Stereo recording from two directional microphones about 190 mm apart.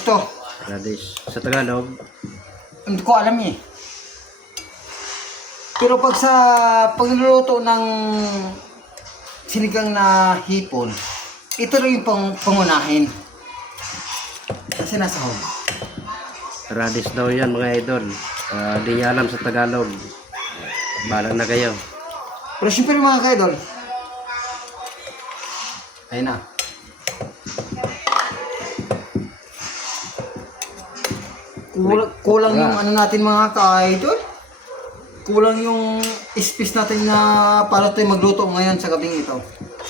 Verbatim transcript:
Ito. Radish. Sa Tagalog? Hindi ko alam eh. Pero pag sa pagluluto ng sinigang na hipon, ito rin yung pang, pangunahin. Kasi nasa home. Radish daw yan mga idol. Uh, di niya alam sa Tagalog. Bahala na kayo. Pero syempre mga ka-idol. Ayun na. Kulang, kulang yung ano natin mga ka-idol. Kulang yung space natin na para tayo magluto ngayon sa gabing ito.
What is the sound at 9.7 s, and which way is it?
Speech, 5° left (ahead or behind).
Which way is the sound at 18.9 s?
Centre (ahead or behind).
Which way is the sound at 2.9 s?
5° left (ahead or behind).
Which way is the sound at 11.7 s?
Centre (ahead or behind).